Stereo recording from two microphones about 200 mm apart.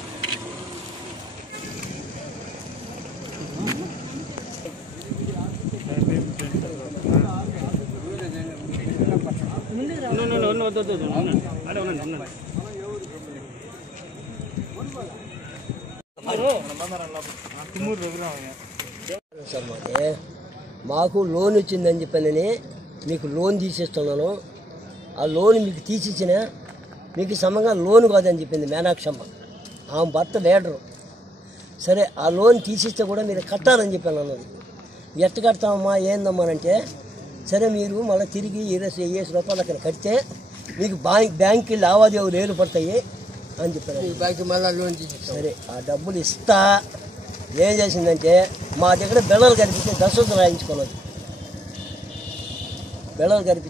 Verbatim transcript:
మాకు లోన్ వచ్చిందని చెప్పానని మీకు లోన్ తీసేస్తున్నాను. ఆ లోన్ మీకు తీసిచ్చిన మీకు సమంగా లోన్ కాదని చెప్పింది మీనాక్షమ్మ. ఆమె భర్త లీడరు. సరే ఆ లోన్ తీసిస్తే కూడా మీరు కట్టాలని చెప్పాను అన్నది. ఎట్ట కడతామమ్మా ఏందమ్మా అంటే, సరే మీరు మళ్ళీ తిరిగి ఇరవై వెయ్యేసి రూపాయలు అక్కడ కడితే మీకు బ్యాంక్ బ్యాంక్కి లావాదేవీలు ఏర్పడతాయి అని చెప్పాను. బ్యాంక్ మళ్ళీ లోన్ తీసి సరే ఆ డబ్బులు ఇస్తా ఏం చేసిందంటే మా దగ్గర బెళ్ళలు కనిపిస్తే దశలు రాయించుకోలేదు. బెళ్ళలు కనిపి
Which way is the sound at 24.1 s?
5° right (ahead or behind).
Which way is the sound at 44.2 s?
15° right (ahead or behind).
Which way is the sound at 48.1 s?
5° right (ahead or behind).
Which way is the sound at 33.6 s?
Centre (ahead or behind).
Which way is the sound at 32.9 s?
15° right (ahead or behind).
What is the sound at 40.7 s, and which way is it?
Speech, 10° right (ahead or behind).